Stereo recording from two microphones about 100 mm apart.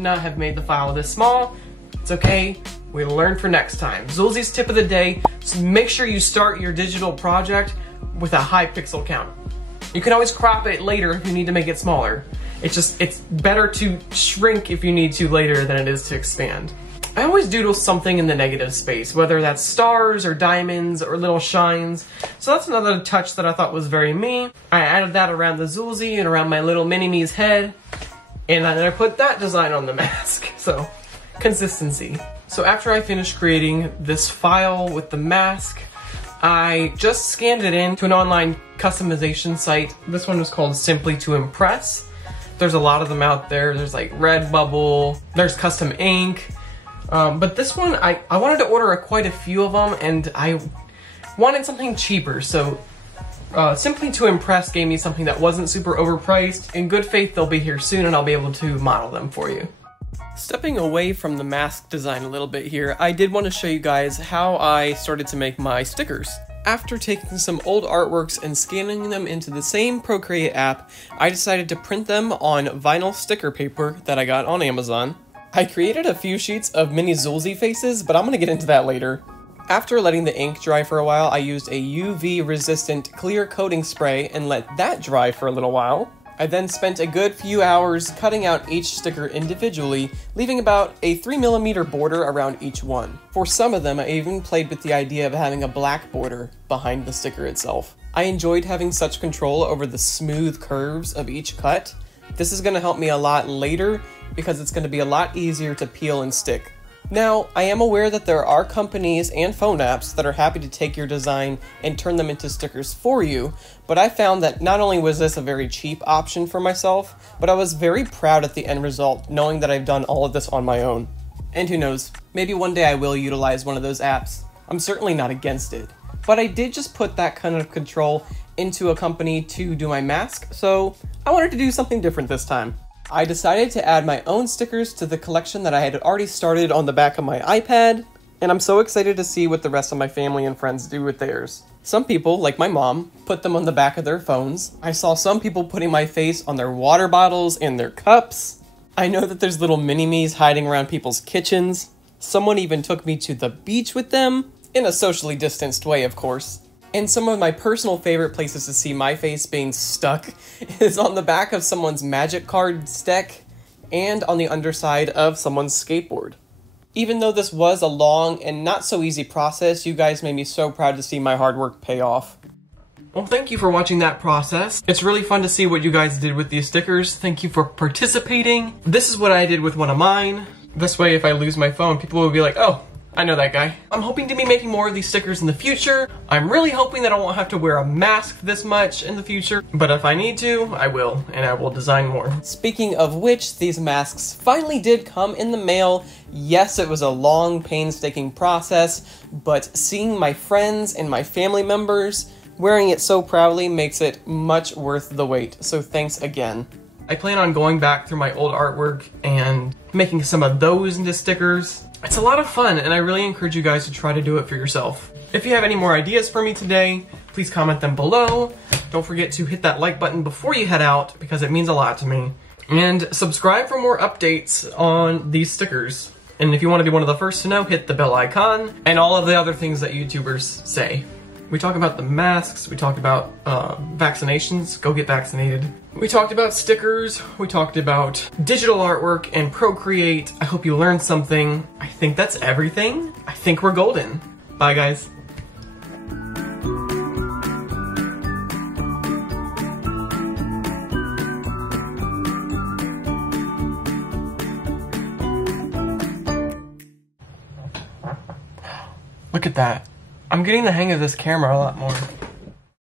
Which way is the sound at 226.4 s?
15° right (ahead or behind).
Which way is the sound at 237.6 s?
20° right (ahead or behind).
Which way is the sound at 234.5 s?
20° right (ahead or behind).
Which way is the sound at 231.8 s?
10° right (ahead or behind).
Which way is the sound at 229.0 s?
25° right (ahead or behind).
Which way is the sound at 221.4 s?
15° right (ahead or behind).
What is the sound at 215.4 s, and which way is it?
A man's voice, 20° right (ahead or behind).